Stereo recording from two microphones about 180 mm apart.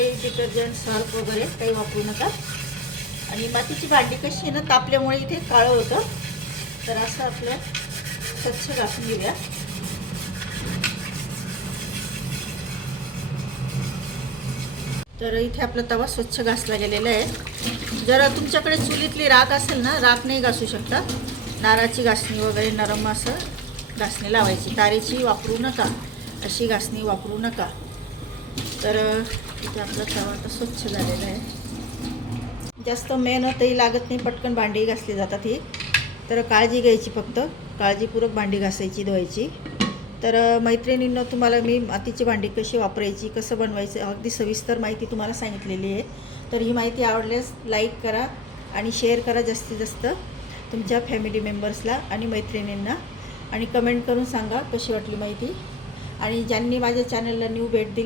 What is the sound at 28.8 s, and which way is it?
Speech, 55° right (ahead or behind).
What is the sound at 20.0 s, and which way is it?
A woman's voice, 70° right (ahead or behind).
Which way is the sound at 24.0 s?
75° right (ahead or behind).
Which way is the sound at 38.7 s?
45° left (ahead or behind).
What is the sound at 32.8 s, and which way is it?
A woman's voice, 35° left (ahead or behind).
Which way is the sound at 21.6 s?
75° right (ahead or behind).